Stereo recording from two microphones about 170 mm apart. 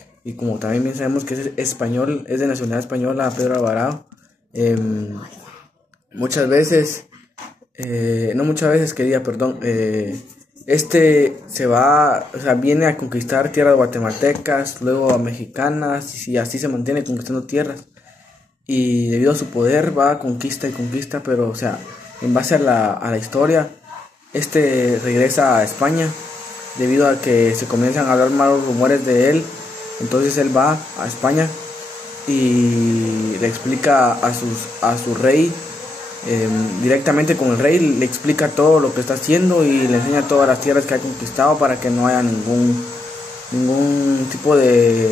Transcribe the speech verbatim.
Y como también sabemos que es español, es de nacionalidad española, Pedro Alvarado, eh, muchas veces, eh, no muchas veces quería, perdón, eh, este se va, o sea, viene a conquistar tierras guatemaltecas, luego a mexicanas, y así se mantiene conquistando tierras. Y debido a su poder va a conquista y conquista, pero o sea, en base a la, a la historia, este regresa a España debido a que se comienzan a hablar malos rumores de él. Entonces él va a España y le explica a, sus, a su rey, eh, directamente con el rey, le explica todo lo que está haciendo y le enseña todas las tierras que ha conquistado para que no haya ningún, ningún tipo de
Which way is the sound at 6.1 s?
15° right (ahead or behind).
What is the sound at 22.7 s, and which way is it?
Speech, 5° right (ahead or behind).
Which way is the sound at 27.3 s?
10° right (ahead or behind).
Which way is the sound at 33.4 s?
5° right (ahead or behind).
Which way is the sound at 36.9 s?
5° right (ahead or behind).